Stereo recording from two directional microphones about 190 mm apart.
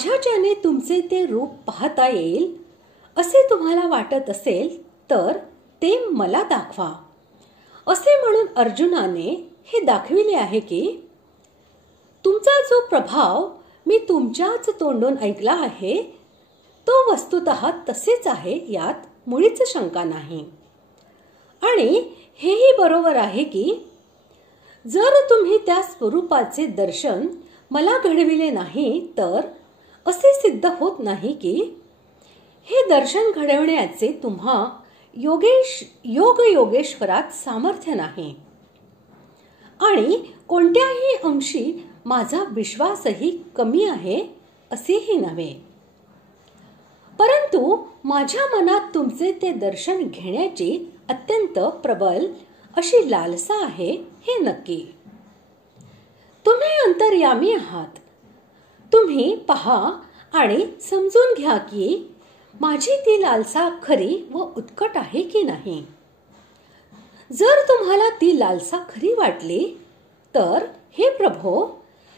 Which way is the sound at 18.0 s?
30° right (ahead or behind).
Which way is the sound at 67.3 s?
30° right (ahead or behind).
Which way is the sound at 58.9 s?
35° right (ahead or behind).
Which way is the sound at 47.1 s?
30° right (ahead or behind).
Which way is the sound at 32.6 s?
30° right (ahead or behind).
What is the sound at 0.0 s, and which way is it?
A woman's voice, 30° right (ahead or behind).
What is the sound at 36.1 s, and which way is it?
A woman's voice, 30° right (ahead or behind).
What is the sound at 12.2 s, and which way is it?
A woman's voice, 30° right (ahead or behind).